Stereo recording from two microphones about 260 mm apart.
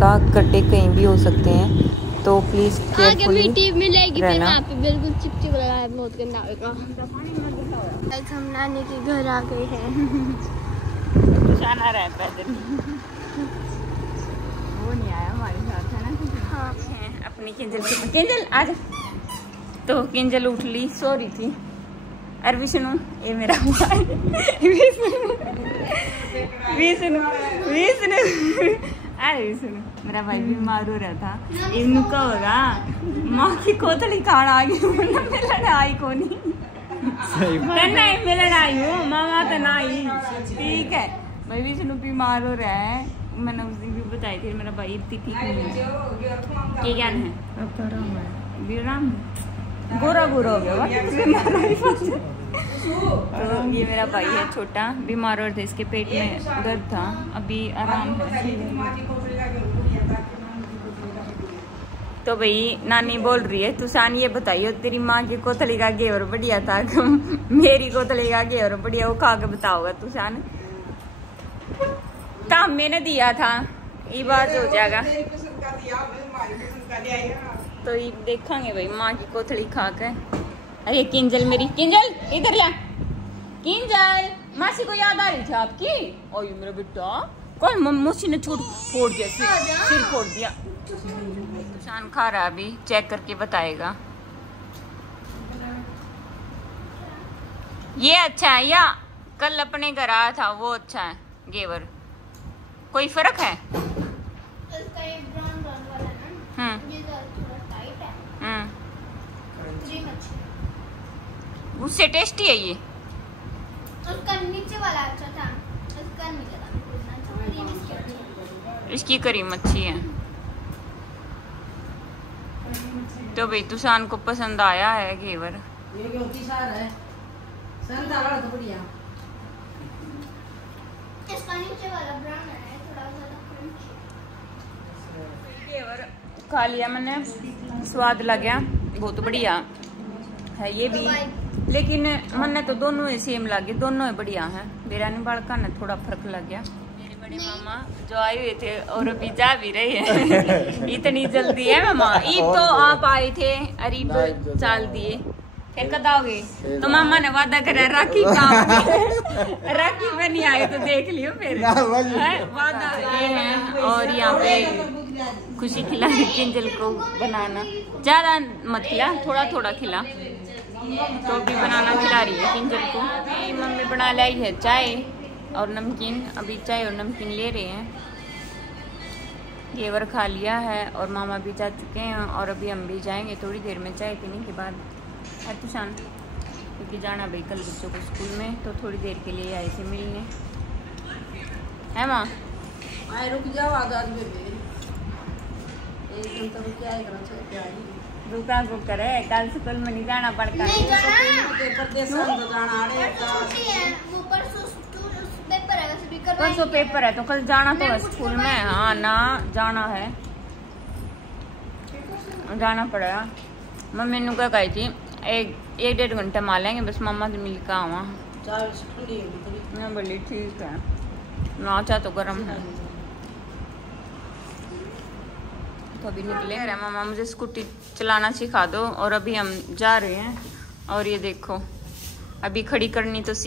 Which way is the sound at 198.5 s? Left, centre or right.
Centre.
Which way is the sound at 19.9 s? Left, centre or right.
Centre.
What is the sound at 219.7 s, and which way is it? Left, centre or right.
Speech, centre.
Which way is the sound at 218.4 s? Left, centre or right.
Left.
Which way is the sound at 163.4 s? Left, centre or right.
Centre.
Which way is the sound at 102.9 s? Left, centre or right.
Centre.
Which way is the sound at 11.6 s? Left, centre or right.
Right.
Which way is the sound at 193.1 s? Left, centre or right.
Centre.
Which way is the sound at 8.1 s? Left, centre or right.
Centre.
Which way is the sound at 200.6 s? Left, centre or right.
Left.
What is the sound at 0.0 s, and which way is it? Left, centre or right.
Speech, centre.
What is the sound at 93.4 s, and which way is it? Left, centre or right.
A woman's voice, centre.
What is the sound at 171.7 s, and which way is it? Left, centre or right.
A woman's voice, centre.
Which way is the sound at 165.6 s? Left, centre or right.
Centre.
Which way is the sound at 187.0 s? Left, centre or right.
Centre.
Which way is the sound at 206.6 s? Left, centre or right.
Centre.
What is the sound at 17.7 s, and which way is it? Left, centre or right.
A woman's voice, centre.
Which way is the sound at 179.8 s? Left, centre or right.
Centre.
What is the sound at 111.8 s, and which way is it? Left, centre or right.
A woman's voice, centre.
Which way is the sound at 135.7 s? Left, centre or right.
Centre.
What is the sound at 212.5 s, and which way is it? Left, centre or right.
A man's voice, centre.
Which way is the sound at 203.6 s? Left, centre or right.
Left.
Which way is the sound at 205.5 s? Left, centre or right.
Left.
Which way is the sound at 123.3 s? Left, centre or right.
Centre.